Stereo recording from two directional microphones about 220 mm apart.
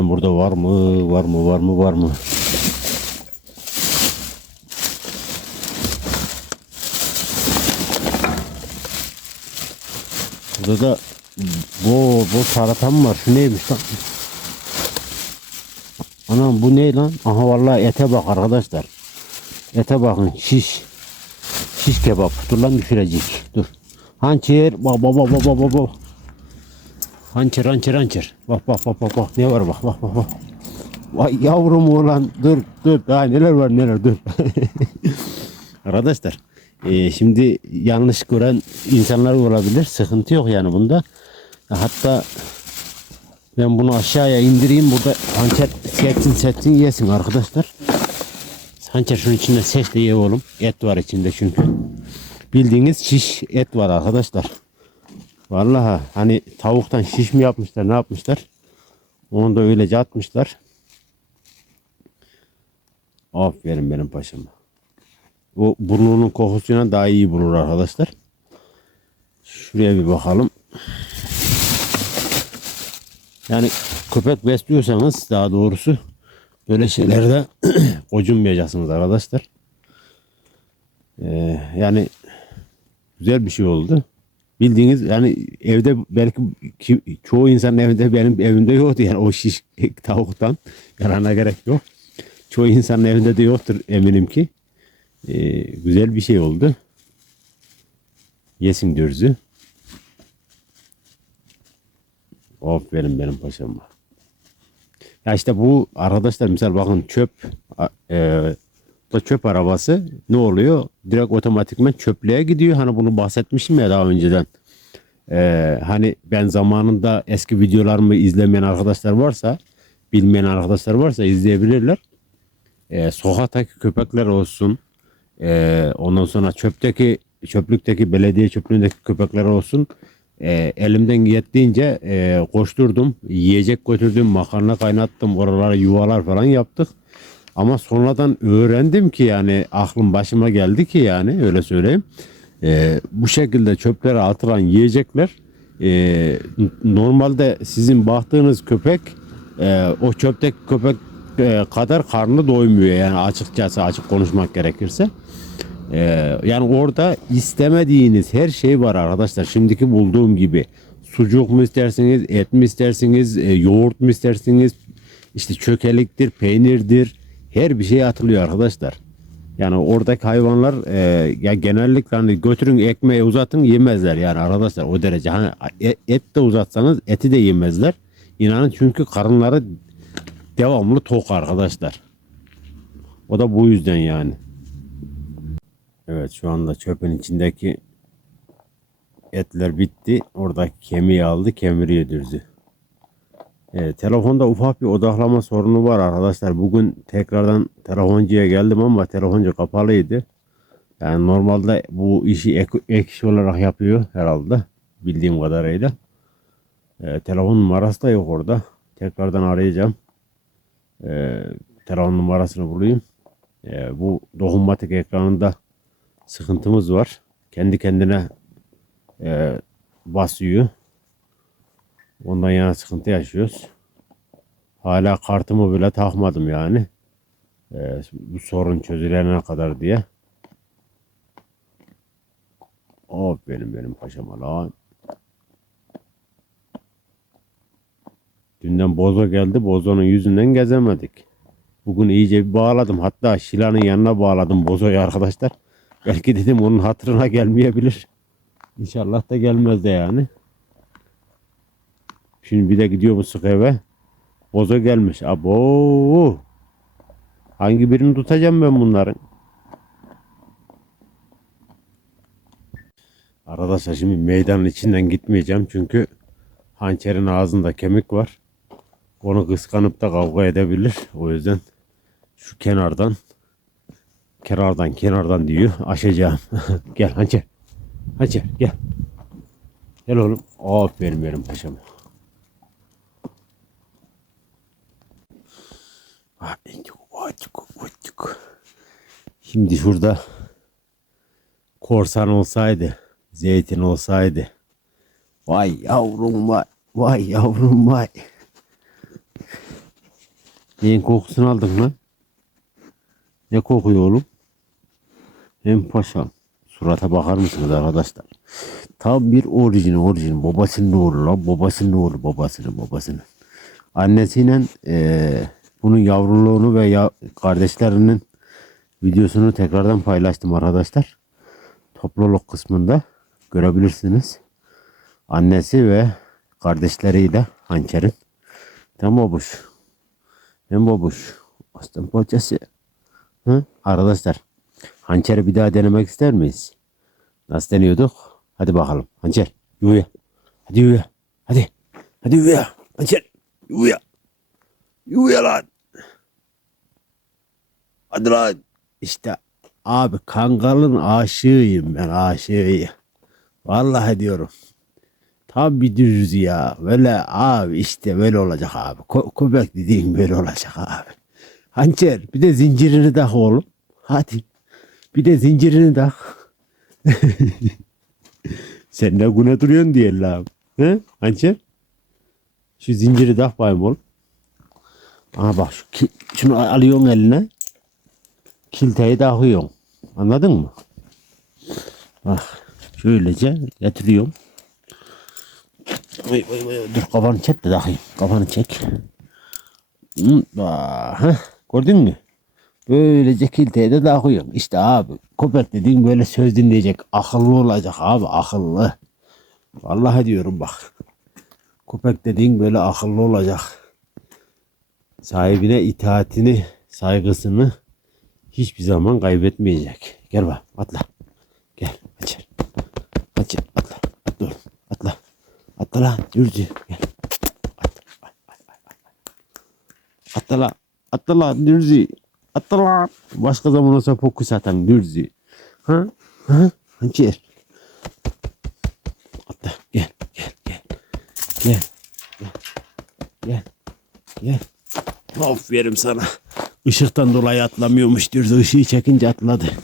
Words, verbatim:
Burada var mı? Var mı? Var mı? Var mı? Burada da bol bol saratan var. Şu neymiş lan? Anam bu ne lan? Aha vallahi ete bak arkadaşlar. Ete bakın. Şiş. Şiş kebap. Dur lan düşürecek. Dur. Hançer. Bak bak bak bak bak bak. Hançer hançer hançer. Bak bak bak bak bak. Ne var bak bak bak bak. Vay yavrum oğlan. Dur dur. Daha neler var neler dur. Arkadaşlar. E, şimdi yanlış gören insanlar olabilir. Sıkıntı yok yani bunda. Hatta ben bunu aşağıya indireyim. Burada hançer setsin setsin yesin arkadaşlar. Hançer şunun içinde seç de ye oğlum. Et var içinde çünkü. Bildiğiniz şiş et var arkadaşlar. Vallahi hani tavuktan şiş mi yapmışlar ne yapmışlar. Onu da öylece atmışlar. Aferin benim paşama. O burnunun kokusuyla daha iyi bulur arkadaşlar. Şuraya bir bakalım. Yani köpek besliyorsanız daha doğrusu böyle şeylerde gocunmayacaksınız arkadaşlar. Ee, yani güzel bir şey oldu. Bildiğiniz yani evde belki ki, çoğu insan evde benim evimde yoktu yani o şiş tavuktan yarana gerek yok. Çoğu insanın evinde de yoktur eminim ki. Ee, güzel bir şey oldu. Yesin dürzü. Aferin benim paşama. Ya işte bu arkadaşlar misal bakın çöp e, da çöp arabası ne oluyor? Direkt otomatikman çöplüğe gidiyor. Hani bunu bahsetmiştim ya daha önceden. E, hani ben zamanında eski videolarımı izlemeyen arkadaşlar varsa, bilmeyen arkadaşlar varsa izleyebilirler. E, sokaktaki köpekler olsun. E, ondan sonra çöpteki çöplükteki belediye çöplüğündeki köpekler olsun. E, elimden yettiğince e, koşturdum, yiyecek götürdüm, makarna kaynattım, oralara yuvalar falan yaptık. Ama sonradan öğrendim ki yani aklım başıma geldi ki yani öyle söyleyeyim. E, bu şekilde çöplere atılan yiyecekler e, normalde sizin baktığınız köpek e, o çöpteki köpek e, kadar karnı doymuyor yani açıkçası açık konuşmak gerekirse. Ee, yani orada istemediğiniz her şey var arkadaşlar. Şimdiki bulduğum gibi sucuk mu istersiniz, et mi istersiniz, e, yoğurt mu istersiniz, işte çökeliktir, peynirdir, her bir şey atılıyor arkadaşlar. Yani oradaki hayvanlar e, ya genellikle hani götürün ekmeği uzatın yemezler yani arkadaşlar o derece. Hani et de uzatsanız eti de yemezler. İnanın çünkü karınları devamlı tok arkadaşlar. O da bu yüzden yani. Evet şu anda çöpün içindeki etler bitti. Oradaki kemiği aldı, kemiriyor dürzü. Evet, telefonda ufak bir odaklama sorunu var arkadaşlar. Bugün tekrardan telefoncuya geldim ama telefoncu kapalıydı. Yani normalde bu işi ek, ek iş olarak yapıyor herhalde. Bildiğim kadarıyla. Ee, telefon numarası da yok orada. Tekrardan arayacağım. Ee, telefon numarasını bulayım. Ee, bu dokunmatik ekranında sıkıntımız var. Kendi kendine e, basıyor. Ondan yana sıkıntı yaşıyoruz. Hala kartımı bile takmadım yani. E, bu sorun çözülene kadar diye. Hop benim benim paşama lan. Dünden bozo geldi. Bozonun yüzünden gezemedik. Bugün iyice bir bağladım. Hatta Şila'nın yanına bağladım bozoyu arkadaşlar. Belki dedim onun hatırına gelmeyebilir. İnşallah da gelmez de yani. Şimdi bir de gidiyor bu sık eve. Bozo gelmiş. Abo. Hangi birini tutacağım ben bunların? Arkadaşlar şimdi meydanın içinden gitmeyeceğim. Çünkü hançerin ağzında kemik var. Onu kıskanıp da kavga edebilir. O yüzden şu kenardan kenardan kenardan diyor. Aşacağım. Gel hançer. Hançer gel. Gel oğlum. Aferin benim paşama. Şimdi şurada korsan olsaydı, zeytin olsaydı. Vay yavrum vay. Vay yavrum vay. Neyin kokusunu aldın lan? Ne kokuyor oğlum? Hem paşam. Surata bakar mısınız arkadaşlar? Tam bir orijin orijin. Babasının oğlu lan. Babasının oğlu. Babasının babasının. Annesiyle ee, bunun yavruluğunu ve ya, kardeşlerinin videosunu tekrardan paylaştım arkadaşlar. Topluluk kısmında görebilirsiniz. Annesi ve kardeşleriyle hançerin. Tam babuş. Hem babuş. Aslan parçası. Hı? Arkadaşlar. Hançeri bir daha denemek ister miyiz? Nasıl deniyorduk? Hadi bakalım. Hançer. Yuya. Hadi yuya. Hadi. Hadi yuya. Hançer. Yuya. Yuya lan. Hadi lan. İşte abi kangalın aşığıyım ben aşığıyım. Vallahi diyorum. Tam bir düz ya. Böyle abi işte böyle olacak abi. Ko köpek dediğin böyle olacak abi. Hançer bir de zincirini tak oğlum. Hadi. Bir de zincirini tak. Sen ne güne duruyorsun diyelim abi. He? Hançer? Şu zinciri tak bayım oğlum. Aha bak şu şunu alıyorsun eline. Kilteyi takıyorsun. Anladın mı? Bak şöylece getiriyorum. Oy, oy, oy. Dur kafanı çek de takayım. Kafanı çek. Heh, gördün mü? Böylece kilteyi de takıyorsun. İşte abi köpek dediğin böyle söz dinleyecek. Akıllı olacak abi akıllı. Vallahi diyorum bak. Köpek dediğin böyle akıllı olacak. Sahibine itaatini, saygısını hiçbir zaman kaybetmeyecek. Gel bak atla. Gel Hançer. Hançer atla. Atla oğlum. Atla. Atla lan. Yürücü. Gel. Atla. Atla lan. Atla lan. Yürücü. Atla lan. Başka zaman olsa fokus atan yürücü. Ha? Ha? Hançer. Atla. Gel. Gel. Gel. Gel. Gel. Gel. Gel. Aferin sana. Işıktan dolayı atlamıyormuş diyordu. Işığı çekince atladı.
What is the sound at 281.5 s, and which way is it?
Speech, 15° left (ahead or behind).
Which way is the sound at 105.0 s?
15° left (ahead or behind).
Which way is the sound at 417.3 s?
25° left (ahead or behind).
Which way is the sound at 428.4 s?
20° left (ahead or behind).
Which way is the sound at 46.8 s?
20° left (ahead or behind).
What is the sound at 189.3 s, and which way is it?
Speech, 10° left (ahead or behind).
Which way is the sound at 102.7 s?
15° left (ahead or behind).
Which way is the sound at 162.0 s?
20° left (ahead or behind).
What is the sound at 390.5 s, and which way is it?
Speech, 10° left (ahead or behind).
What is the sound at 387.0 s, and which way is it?
Speech, 20° left (ahead or behind).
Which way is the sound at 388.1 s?
30° left (ahead or behind).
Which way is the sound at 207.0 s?
20° left (ahead or behind).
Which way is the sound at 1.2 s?
30° left (ahead or behind).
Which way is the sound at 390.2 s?
20° left (ahead or behind).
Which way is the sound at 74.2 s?
20° left (ahead or behind).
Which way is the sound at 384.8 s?
25° left (ahead or behind).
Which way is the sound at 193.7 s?
10° left (ahead or behind).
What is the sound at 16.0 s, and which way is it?
Speech, 25° left (ahead or behind).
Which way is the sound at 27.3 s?
45° left (ahead or behind).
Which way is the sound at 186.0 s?
15° left (ahead or behind).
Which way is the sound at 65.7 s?
20° left (ahead or behind).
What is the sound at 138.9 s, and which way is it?
Speech, 20° left (ahead or behind).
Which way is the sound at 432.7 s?
5° left (ahead or behind).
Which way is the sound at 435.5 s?
35° left (ahead or behind).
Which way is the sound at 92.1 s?
20° left (ahead or behind).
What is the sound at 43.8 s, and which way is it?
Speech, 20° left (ahead or behind).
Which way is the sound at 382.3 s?
25° left (ahead or behind).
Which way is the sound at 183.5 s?
15° left (ahead or behind).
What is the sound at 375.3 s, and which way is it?
Speech, 15° left (ahead or behind).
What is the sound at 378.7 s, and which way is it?
Speech, 10° left (ahead or behind).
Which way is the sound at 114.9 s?
15° left (ahead or behind).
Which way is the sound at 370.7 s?
10° left (ahead or behind).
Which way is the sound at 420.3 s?
25° left (ahead or behind).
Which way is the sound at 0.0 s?
25° left (ahead or behind).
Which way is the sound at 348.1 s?
15° left (ahead or behind).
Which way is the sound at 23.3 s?
15° left (ahead or behind).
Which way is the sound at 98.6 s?
15° left (ahead or behind).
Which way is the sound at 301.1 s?
15° left (ahead or behind).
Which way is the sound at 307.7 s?
20° left (ahead or behind).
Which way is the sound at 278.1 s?
Centre (ahead or behind).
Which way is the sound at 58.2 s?
20° left (ahead or behind).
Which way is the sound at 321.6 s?
20° left (ahead or behind).